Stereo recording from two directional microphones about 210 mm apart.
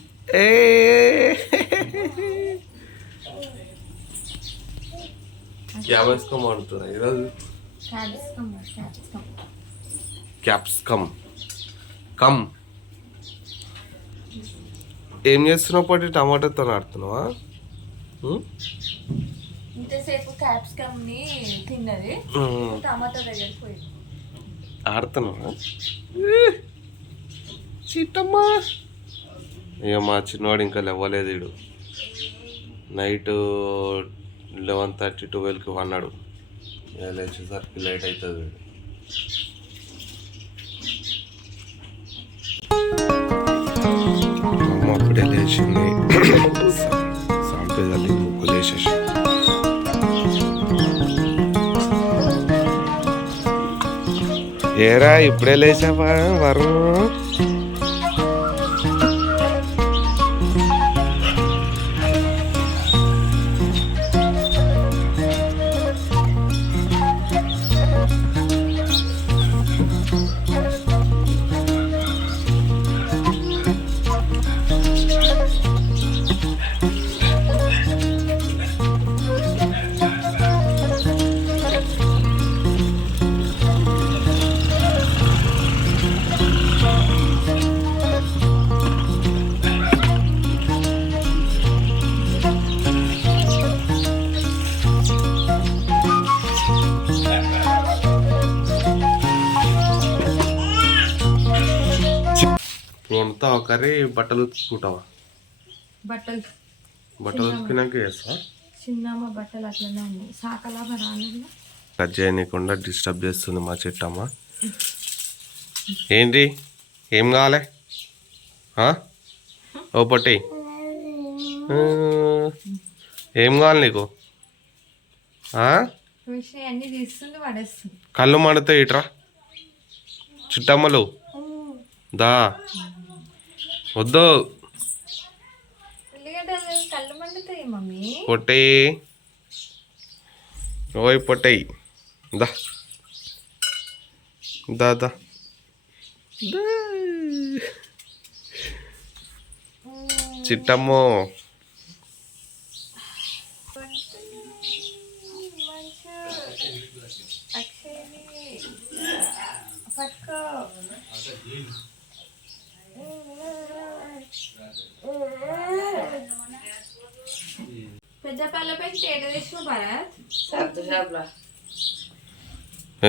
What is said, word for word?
ए capsicum ఆడుతున్నా ఈరోజు. Capsicum come ఏం చేస్తున్నావు? పట్టి టమాటాతో ఆడుతున్నావా? ఇంతసేపు క్యాప్సికమ్ ని తిన్నది, టమాటా దగ్గరికి పోయి ఆడుతున్నావా? చిట్టమ్మా ఇక మా చిన్నవాడు ఇంకా లేవలేదు. వీడు నైట్ లెవెన్ థర్టీ ట్వెల్వ్కి అన్నాడు. లేచేసరికి లేట్ అవుతుంది. వీడు అమ్మ అప్పుడే లేచింది. సాంపేదాన్ని ముగ్గులు వేసేసి ఏరా ఇప్పుడే లేచావా వరు? వండుతావా కర్రీ? బట్టలు ఉతుకుంటావా? బట్టలు బట్టలు ఉతికినాక వేస్తా. చిన్నమ్మ బట్టలు అట్లనే ఉన్నాయి. సాకలా రాలేదు. కట్ చేయకుండా డిస్టర్బ్ చేస్తుంది మా చెట్టమ్మ. ఏంటి ఏం కావాలి? ఓ పొట్టి ఏం కావాలి నీకు? కళ్ళు మండుతాయి. ఇట్రా చిట్టమ్మలు దా. వద్దు పొట్టి. ఓయ్ పొట్టి దా దా దా. చిట్టమ్మో పెద్ద పళ్ళపై తేట తెచ్చిన భరత్.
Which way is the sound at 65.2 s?
Centre (ahead or behind).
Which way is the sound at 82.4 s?
Centre (ahead or behind).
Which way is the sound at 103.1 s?
25° left (ahead or behind).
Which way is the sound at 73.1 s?
Centre (ahead or behind).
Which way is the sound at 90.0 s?
Centre (ahead or behind).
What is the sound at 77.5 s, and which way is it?
Music, centre (ahead or behind).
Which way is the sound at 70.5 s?
Centre (ahead or behind).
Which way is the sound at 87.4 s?
Centre (ahead or behind).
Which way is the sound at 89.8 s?
10° right (ahead or behind).